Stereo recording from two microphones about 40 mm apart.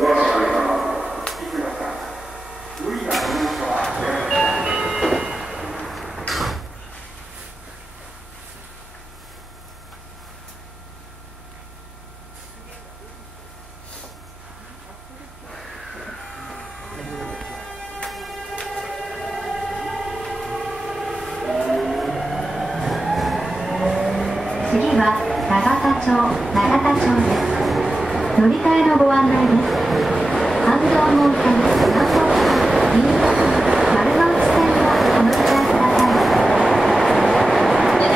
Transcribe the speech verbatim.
次は永田町、永田町です。乗り換えのご案内です。半蔵門線、南北線、新潟、丸ノ内線をお乗り換えください。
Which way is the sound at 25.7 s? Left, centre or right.
Centre.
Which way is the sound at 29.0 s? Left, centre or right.
Centre.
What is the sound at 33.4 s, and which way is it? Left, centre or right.
Train, centre.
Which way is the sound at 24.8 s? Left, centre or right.
Centre.